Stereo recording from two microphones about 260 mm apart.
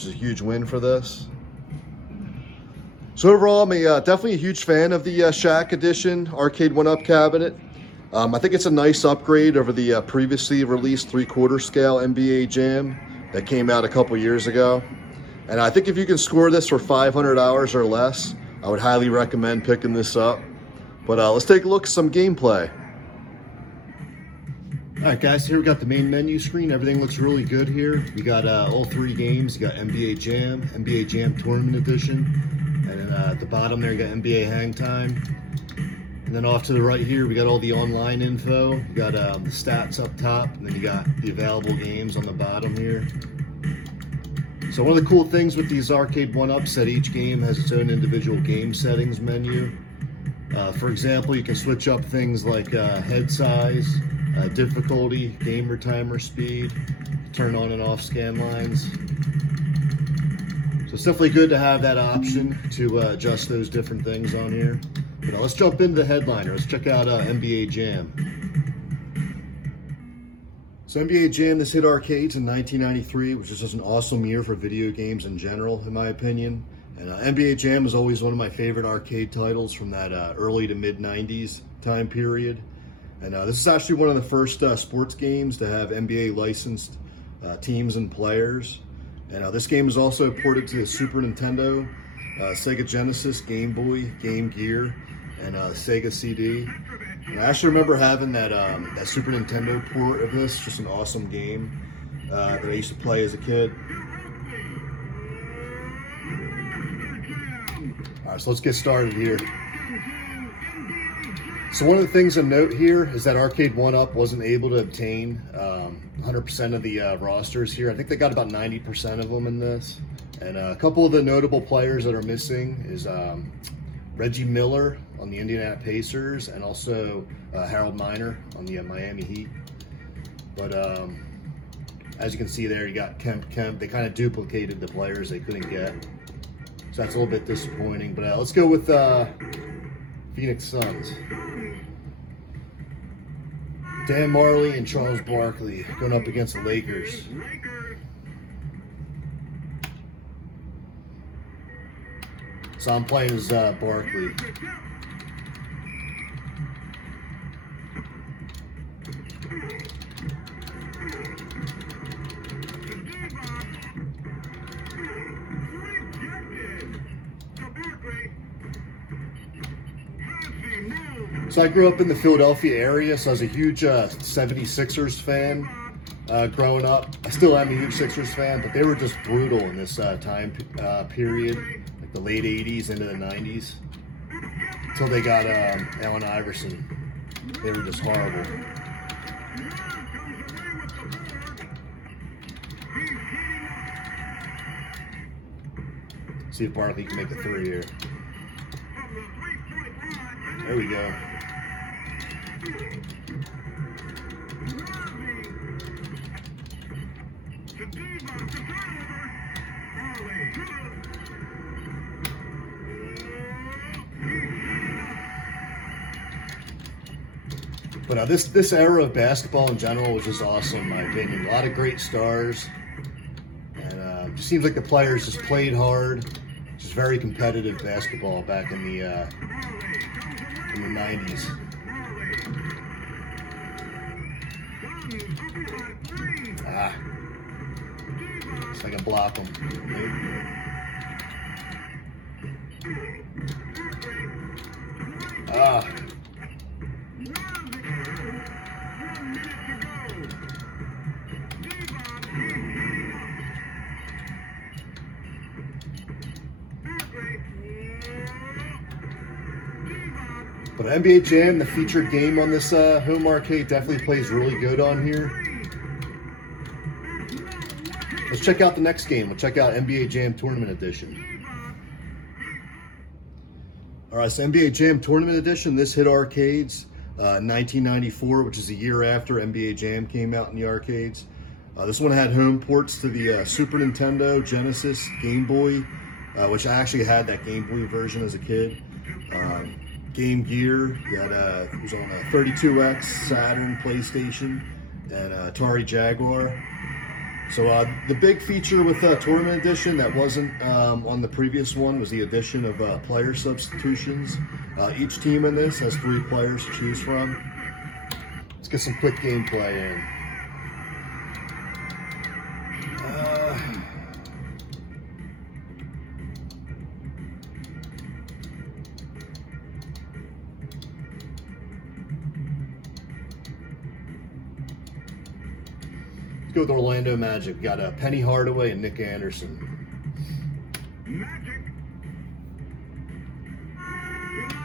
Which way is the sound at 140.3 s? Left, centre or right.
Left.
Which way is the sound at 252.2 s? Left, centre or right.
Centre.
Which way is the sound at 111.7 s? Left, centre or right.
Left.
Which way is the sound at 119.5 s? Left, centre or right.
Left.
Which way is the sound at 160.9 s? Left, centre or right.
Centre.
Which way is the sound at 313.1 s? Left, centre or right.
Left.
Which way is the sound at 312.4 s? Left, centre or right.
Centre.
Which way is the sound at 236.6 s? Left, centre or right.
Left.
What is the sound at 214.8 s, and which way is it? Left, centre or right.
Music, centre.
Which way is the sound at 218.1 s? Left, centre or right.
Left.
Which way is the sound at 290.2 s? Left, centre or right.
Left.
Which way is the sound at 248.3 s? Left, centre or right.
Centre.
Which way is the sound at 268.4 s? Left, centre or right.
Left.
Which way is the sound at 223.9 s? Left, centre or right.
Left.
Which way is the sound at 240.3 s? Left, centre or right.
Centre.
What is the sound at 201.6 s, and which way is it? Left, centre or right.
Music, centre.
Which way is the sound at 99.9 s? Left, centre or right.
Left.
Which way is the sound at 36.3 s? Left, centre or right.
Left.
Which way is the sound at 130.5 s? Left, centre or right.
Left.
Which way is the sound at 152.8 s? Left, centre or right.
Left.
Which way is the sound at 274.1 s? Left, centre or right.
Left.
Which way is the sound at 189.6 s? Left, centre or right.
Centre.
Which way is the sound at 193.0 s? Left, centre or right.
Centre.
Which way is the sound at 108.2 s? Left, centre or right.
Left.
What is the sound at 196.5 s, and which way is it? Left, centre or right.
Speech, left.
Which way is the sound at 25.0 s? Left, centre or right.
Left.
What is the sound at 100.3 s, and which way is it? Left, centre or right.
Speech, left.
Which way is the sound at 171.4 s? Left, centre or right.
Left.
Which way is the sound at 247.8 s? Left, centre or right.
Centre.